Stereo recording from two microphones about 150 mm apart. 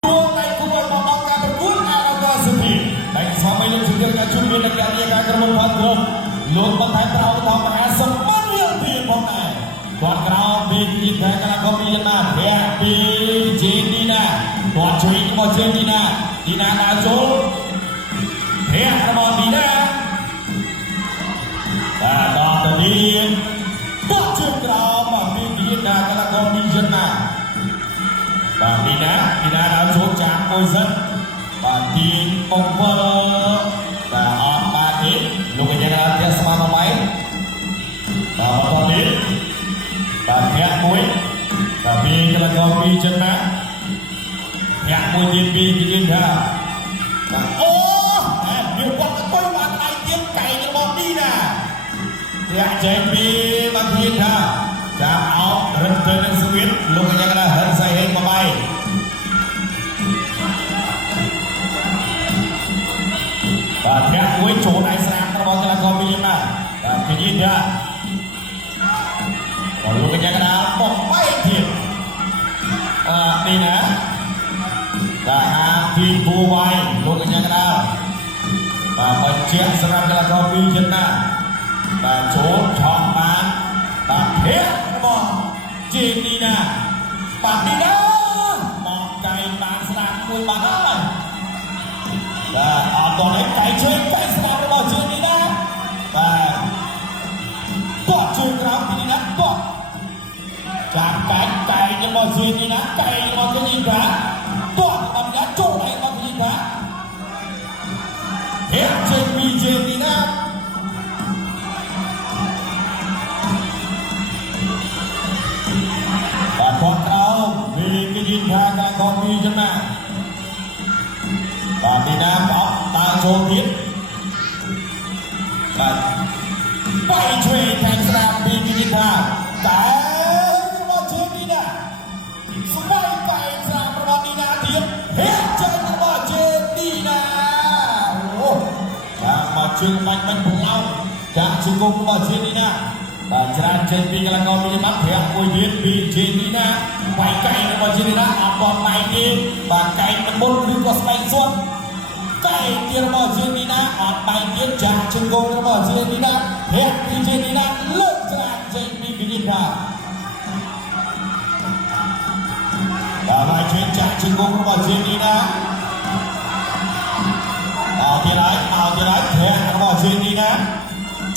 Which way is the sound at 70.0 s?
70° right (ahead or behind).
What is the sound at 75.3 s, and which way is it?
Music, 75° right (ahead or behind).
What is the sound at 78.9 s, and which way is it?
Music, 70° right (ahead or behind).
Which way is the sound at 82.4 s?
70° right (ahead or behind).